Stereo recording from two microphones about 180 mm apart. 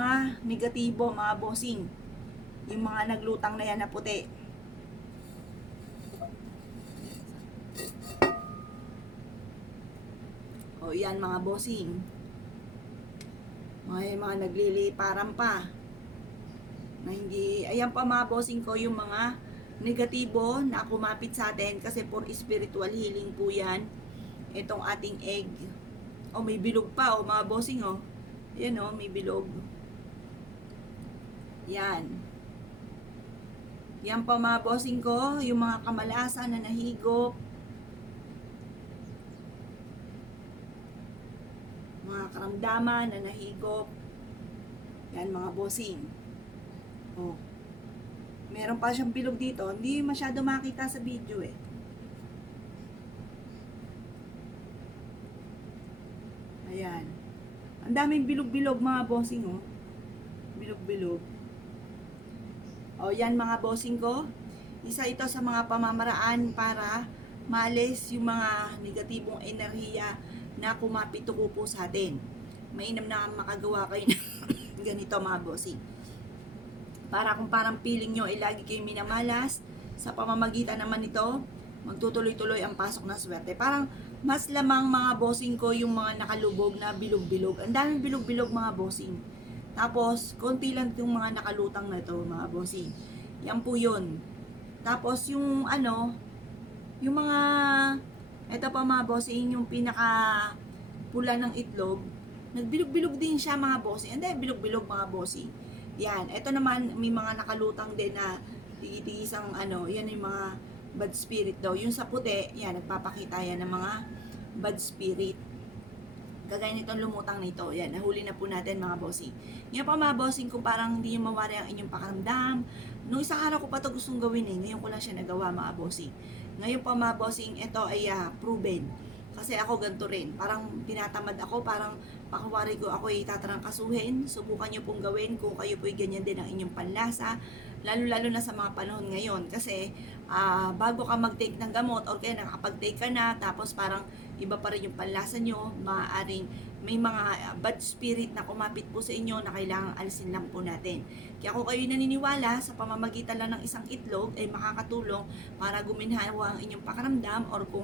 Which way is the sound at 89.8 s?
20° right (ahead or behind).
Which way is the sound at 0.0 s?
Centre (ahead or behind).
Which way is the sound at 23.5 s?
20° right (ahead or behind).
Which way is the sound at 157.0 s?
20° right (ahead or behind).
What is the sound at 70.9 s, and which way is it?
A woman's voice, 25° right (ahead or behind).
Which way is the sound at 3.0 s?
Centre (ahead or behind).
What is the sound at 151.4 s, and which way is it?
A woman's voice, 20° right (ahead or behind).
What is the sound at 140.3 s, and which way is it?
A woman's voice, 20° right (ahead or behind).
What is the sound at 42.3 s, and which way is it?
Speech, 20° right (ahead or behind).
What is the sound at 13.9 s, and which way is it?
A woman's voice, 20° right (ahead or behind).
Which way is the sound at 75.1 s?
20° right (ahead or behind).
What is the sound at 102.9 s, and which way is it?
Speech, 20° right (ahead or behind).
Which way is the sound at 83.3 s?
20° right (ahead or behind).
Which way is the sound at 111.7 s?
20° right (ahead or behind).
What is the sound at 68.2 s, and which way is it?
A woman's voice, 25° right (ahead or behind).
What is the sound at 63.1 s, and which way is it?
A woman's voice, 20° right (ahead or behind).